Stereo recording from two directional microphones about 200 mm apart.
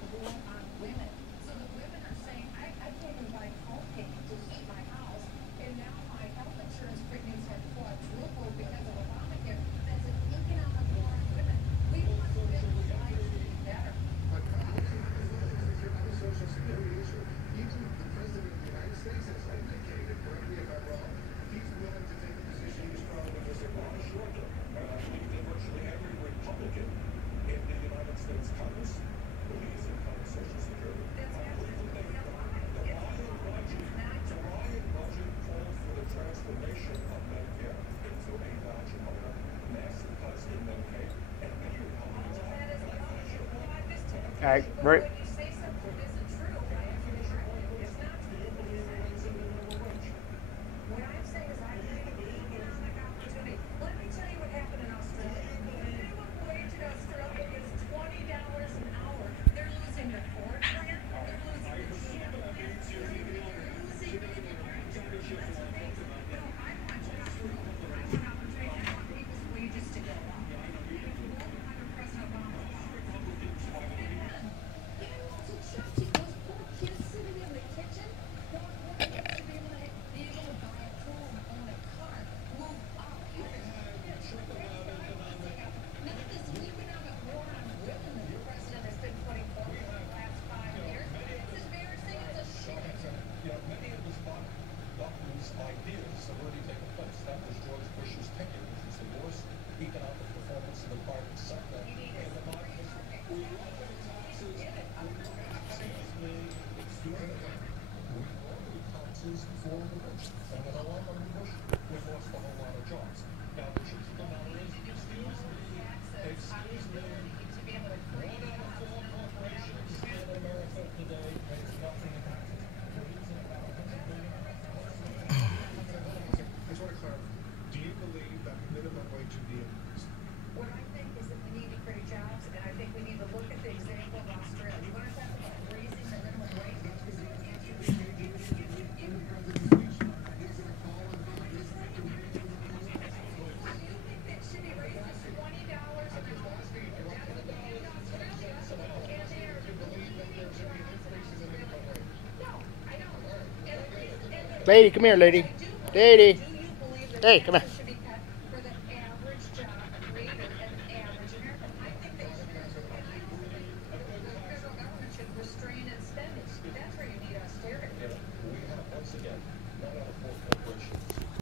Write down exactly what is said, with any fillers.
on women. So the women are saying, I, I can't even buy propane to heat my house, and now my health insurance premiums have quadrupled because of Obamacare. That's an economic war on women. We want women's lives to be better. But housing is a social security issue. Even the President of the United States has indicated, correct me if I'm wrong, he's willing to take a position you strongly disagree on short term. And I believe that virtually every Republican in the United States Congress believes in common social security. That's absolutely a lie. The Ryan budget, the Ryan budget called for the transformation of Medicare into a voucher program, massive cuts in Medicaid, and many Republicans are that is a lie. All right, right. When you say something isn't true, I have to correct it. It's not true. What I'm saying is I think the economic opportunity. Let me tell you what happened in Australia. The minimum wage in Australia is twenty dollars an hour. They're losing the Ford plant. They're losing the G M plant. They're losing the That's what they do. No, I want you to I want opportunity. I want people's wages to go up. Under President Obama. Those poor kids sitting in the kitchen, want women to be able to be able to buy a home, own a car, move up. Not this economic war on women that the president has been putting forward for the last five years. It's embarrassing. It's a shame. You know, many of the government's ideas have already taken place. That was George Bush's ticket, which was the worst economic performance in the private sector. You need a free market. We love the taxes. Excuse me. Excuse me. We love the taxes for the rich. And when I love the Bush, we lost a whole lot of jobs. Now, the truth of the matter is, excuse me, excuse me, one out of four corporations in America today pays nothing in taxes. The reason about it is I just want to clarify. Do you believe that minimum wage should be increased? What I think is that we need to create jobs, and I think we need to look at the example of Australia. You want to talk about raising the minimum wage? Lady, come here, lady. Lady. Hey, come here.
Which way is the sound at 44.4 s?
35° left (ahead or behind).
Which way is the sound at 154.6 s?
40° left (ahead or behind).